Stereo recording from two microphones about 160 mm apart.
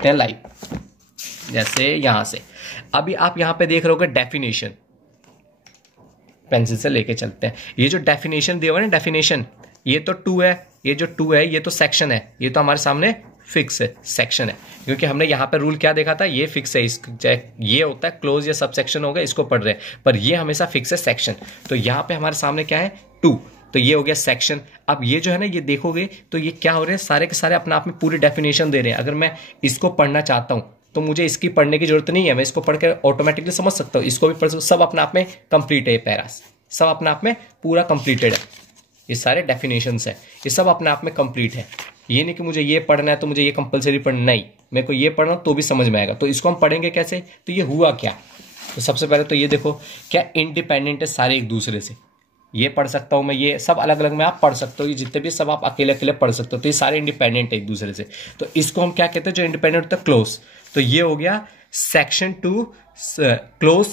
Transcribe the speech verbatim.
देखते हैं लाइव, जैसे यहां से। अभी आप यहां पे देख रहे होगे डेफिनेशन, पेंसिल से लेके चलते हैं। ये जो डेफिनेशन दिया हुआ है ना, डेफिनेशन, ये तो टू है, ये जो टू है ये तो सेक्शन है, ये तो हमारे सामने फिक्स है, सेक्शन है, क्योंकि हमने यहाँ पे रूल क्या देखा था, ये फिक्स है, इस ये होता है क्लोज या सब सेक्शन होगा, इसको पढ़ रहे हैं, पर ये हमेशा फिक्स है सेक्शन। तो यहाँ पे हमारे सामने क्या है, टू, तो ये हो गया सेक्शन। अब ये जो है ना, ये देखोगे तो ये क्या हो रहे हैं, सारे के सारे अपने आप में पूरी डेफिनेशन दे रहे हैं। अगर मैं इसको पढ़ना चाहता हूँ तो मुझे इसकी पढ़ने की जरूरत नहीं है, मैं इसको पढ़ के ऑटोमेटिकली समझ सकता हूँ, इसको भी पढ़ सकता हूँ, सब अपने आप में कंप्लीट है, पैरास सब अपने आप में पूरा कंप्लीटेड है, ये सारे डेफिनेशंस है, ये सब अपने आप में कंप्लीट है। ये नहीं कि मुझे ये पढ़ना है तो मुझे ये कंपलसरी पढ़ना, नहीं, मेरे को ये पढ़ना तो भी समझ में आएगा। तो इसको हम पढ़ेंगे कैसे, तो ये हुआ क्या, तो सबसे पहले तो ये देखो क्या इंडिपेंडेंट है सारे एक दूसरे से, ये पढ़ सकता हूं मैं, ये सब अलग अलग में आप पढ़ सकते हो, ये जितने भी सब आप अकेले अकेले पढ़ सकते हो, तो ये सारे इंडिपेंडेंट है एक दूसरे से। तो इसको हम क्या कहते हैं, जो इंडिपेंडेंट होता है क्लोज। तो ये हो गया सेक्शन टू क्लोज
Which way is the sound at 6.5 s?
50° left (ahead or behind).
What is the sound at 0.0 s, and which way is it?
Speech, 35° left (ahead or behind).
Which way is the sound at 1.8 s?
45° left (ahead or behind).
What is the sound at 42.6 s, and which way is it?
Speech, 55° left (ahead or behind).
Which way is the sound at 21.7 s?
45° left (ahead or behind).